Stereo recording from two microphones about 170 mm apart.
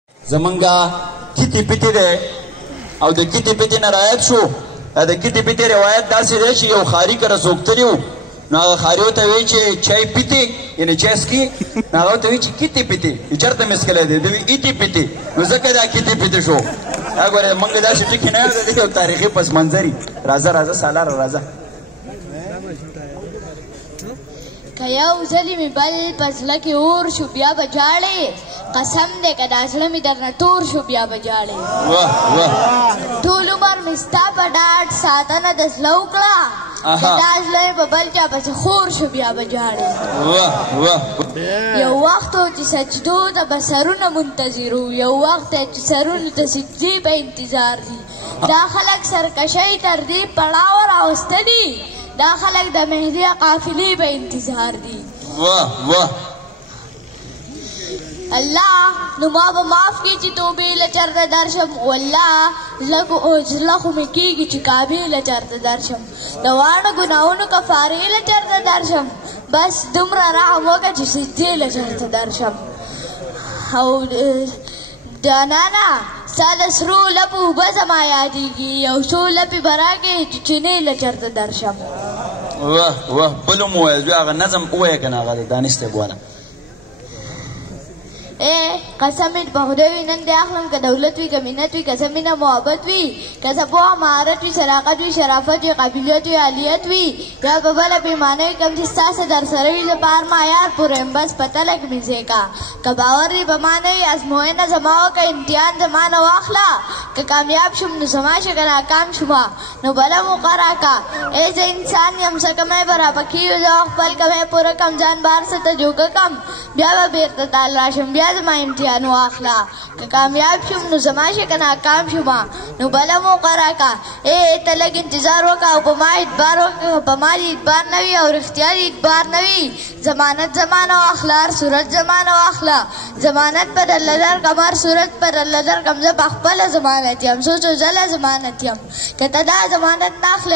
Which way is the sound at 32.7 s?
40° right (ahead or behind).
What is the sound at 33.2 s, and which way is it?
A woman's voice, 25° right (ahead or behind).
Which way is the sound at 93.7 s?
30° right (ahead or behind).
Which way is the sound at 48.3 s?
25° right (ahead or behind).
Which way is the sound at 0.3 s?
30° right (ahead or behind).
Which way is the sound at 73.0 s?
30° right (ahead or behind).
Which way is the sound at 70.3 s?
30° right (ahead or behind).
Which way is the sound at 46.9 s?
25° right (ahead or behind).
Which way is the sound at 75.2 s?
30° right (ahead or behind).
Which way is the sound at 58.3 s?
25° right (ahead or behind).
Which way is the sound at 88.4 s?
30° right (ahead or behind).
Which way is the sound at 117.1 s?
25° right (ahead or behind).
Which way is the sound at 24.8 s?
25° right (ahead or behind).